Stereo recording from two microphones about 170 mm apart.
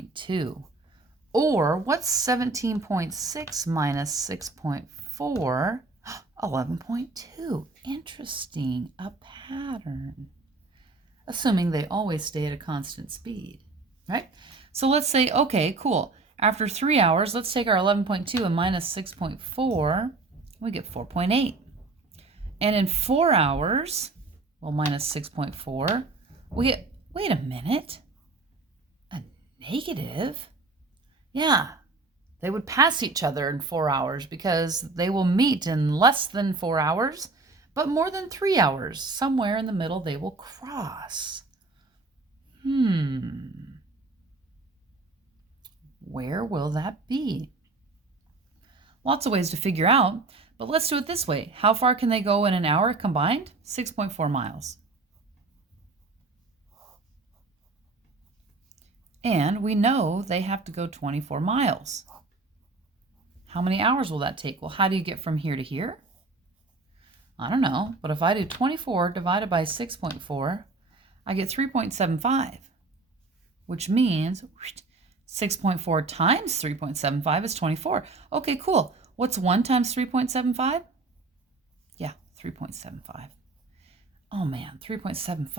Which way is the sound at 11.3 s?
25° right (ahead or behind).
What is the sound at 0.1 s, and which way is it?
Speech, 30° right (ahead or behind).